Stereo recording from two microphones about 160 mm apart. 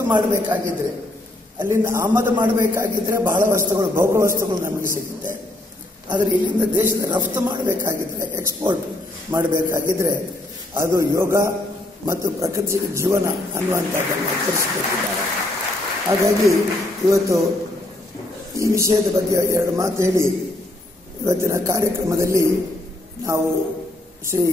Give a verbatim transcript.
ಮಾಡಬೇಕಾಗಿದ್ರೆ ಅಲ್ಲಿಂದ ಆಮದು ಮಾಡಬೇಕಾಗಿದ್ರೆ ಬಹಳ ವಸ್ತುಗಳು ಭೋಗ ವಸ್ತುಗಳು ನಮಗೆ ಸಿಗುತ್ತೆ. ಆದರೆ ಇಲ್ಲಿಂದ ದೇಶದ ರಫ್ತು ಮಾಡಬೇಕಾಗಿದ್ರೆ ಎಕ್ಸ್ಪೋರ್ಟ್ ಮಾಡಬೇಕಾಗಿದ್ರೆ ಅದು ಯೋಗ ಮತ್ತು ಪ್ರಕೃತಿಗೆ ಜೀವನ ಅನ್ನುವಂಥದ್ದನ್ನು ತೋರಿಸಿಕೊಟ್ಟಿದ್ದಾರೆ. ಹಾಗಾಗಿ ಇವತ್ತು ಈ ವಿಷಯದ ಬಗ್ಗೆ ಎರಡು ಮಾತು ಹೇಳಿ ಇವತ್ತಿನ ಕಾರ್ಯಕ್ರಮದಲ್ಲಿ ನಾವು ಶ್ರೀ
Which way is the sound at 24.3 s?
20° right (ahead or behind).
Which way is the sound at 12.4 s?
20° right (ahead or behind).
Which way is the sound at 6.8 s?
10° right (ahead or behind).